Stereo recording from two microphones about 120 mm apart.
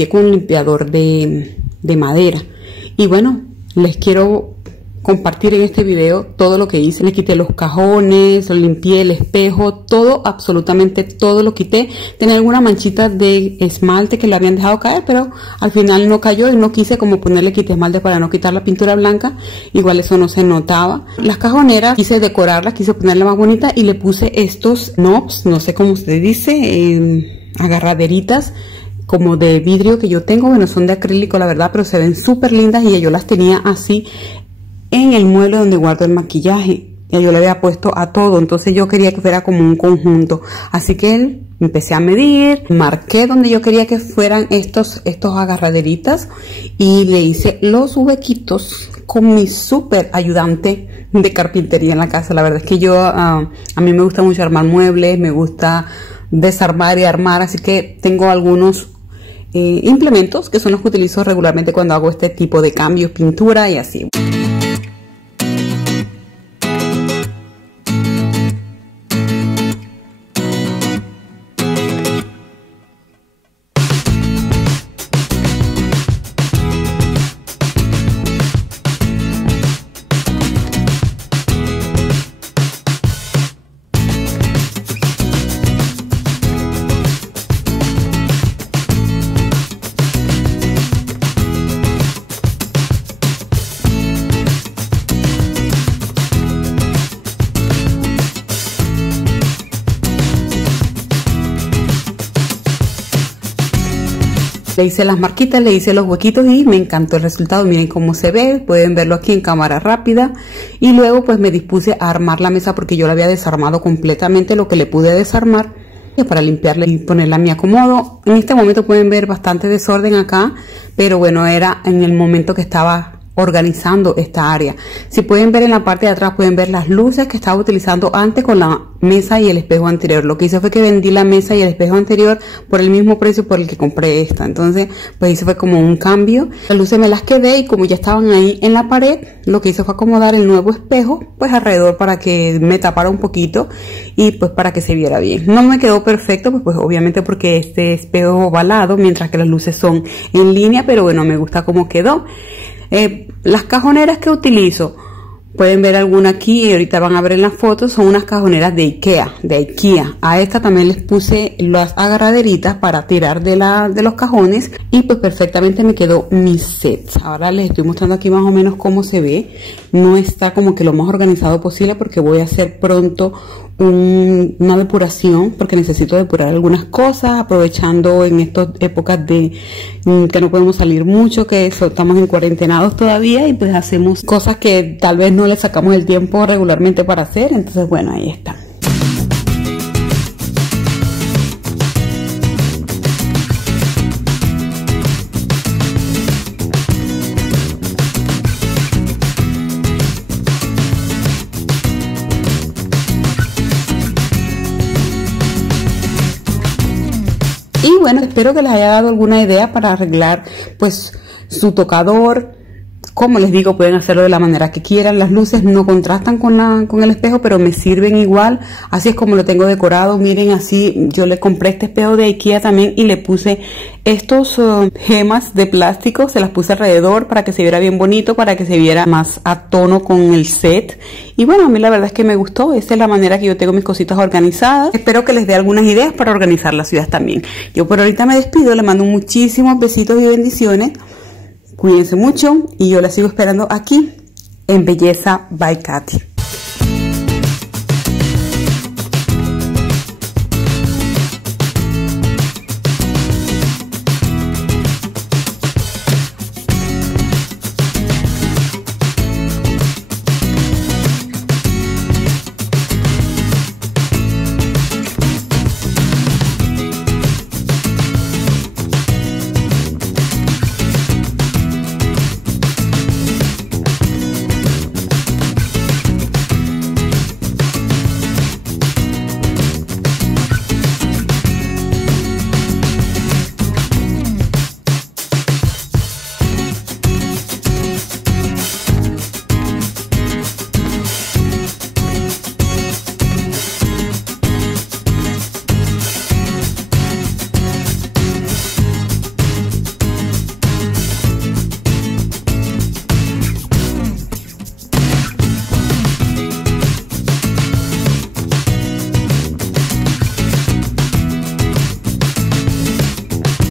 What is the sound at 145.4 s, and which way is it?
Speech, 10° left (ahead or behind).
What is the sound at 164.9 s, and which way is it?
Speech, 35° left (ahead or behind).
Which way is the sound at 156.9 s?
20° left (ahead or behind).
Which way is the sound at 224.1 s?
15° left (ahead or behind).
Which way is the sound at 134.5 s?
25° left (ahead or behind).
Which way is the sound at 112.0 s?
30° left (ahead or behind).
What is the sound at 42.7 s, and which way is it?
Speech, 35° left (ahead or behind).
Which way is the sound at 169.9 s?
30° left (ahead or behind).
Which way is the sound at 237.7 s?
25° left (ahead or behind).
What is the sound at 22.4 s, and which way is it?
Speech, 35° left (ahead or behind).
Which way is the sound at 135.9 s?
25° left (ahead or behind).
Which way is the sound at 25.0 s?
40° left (ahead or behind).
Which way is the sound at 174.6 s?
45° left (ahead or behind).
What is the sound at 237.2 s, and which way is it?
Speech, 10° left (ahead or behind).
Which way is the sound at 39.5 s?
5° left (ahead or behind).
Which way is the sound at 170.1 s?
45° left (ahead or behind).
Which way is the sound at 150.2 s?
25° left (ahead or behind).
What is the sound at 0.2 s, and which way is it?
Speech, 40° left (ahead or behind).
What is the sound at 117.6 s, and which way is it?
Speech, 15° left (ahead or behind).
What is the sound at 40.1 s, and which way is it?
Speech, 25° left (ahead or behind).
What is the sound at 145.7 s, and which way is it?
Speech, 20° left (ahead or behind).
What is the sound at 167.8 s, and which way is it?
Speech, 35° left (ahead or behind).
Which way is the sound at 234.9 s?
25° left (ahead or behind).